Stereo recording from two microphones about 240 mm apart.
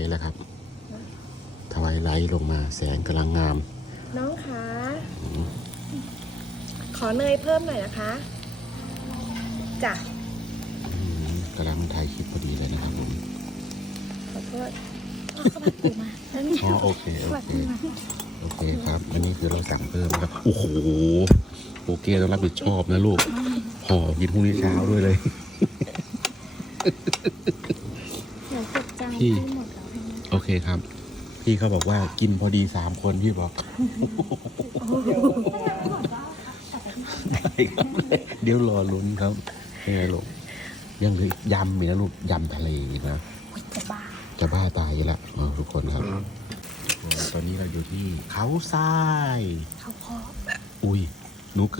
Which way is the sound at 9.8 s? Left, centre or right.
Centre.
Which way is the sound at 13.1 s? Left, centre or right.
Centre.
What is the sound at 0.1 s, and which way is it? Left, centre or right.
Speech, left.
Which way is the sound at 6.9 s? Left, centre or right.
Centre.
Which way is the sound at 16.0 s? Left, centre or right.
Centre.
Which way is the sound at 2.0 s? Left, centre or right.
Left.